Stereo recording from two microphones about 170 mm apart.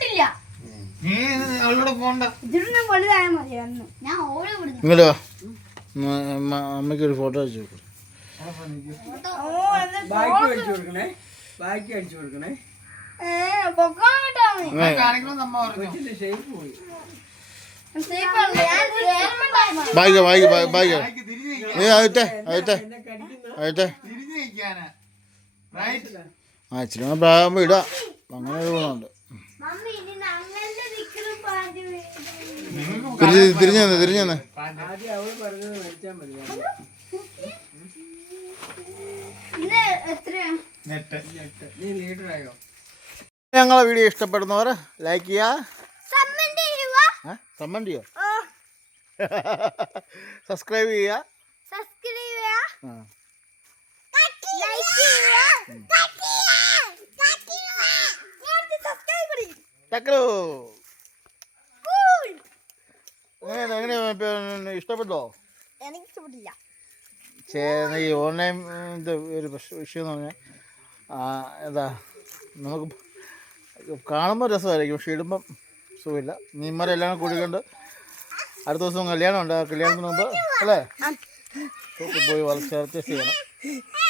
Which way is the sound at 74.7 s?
Centre (ahead or behind).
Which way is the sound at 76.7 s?
5° right (ahead or behind).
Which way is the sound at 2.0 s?
20° left (ahead or behind).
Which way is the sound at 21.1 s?
35° right (ahead or behind).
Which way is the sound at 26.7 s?
Centre (ahead or behind).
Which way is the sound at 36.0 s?
35° right (ahead or behind).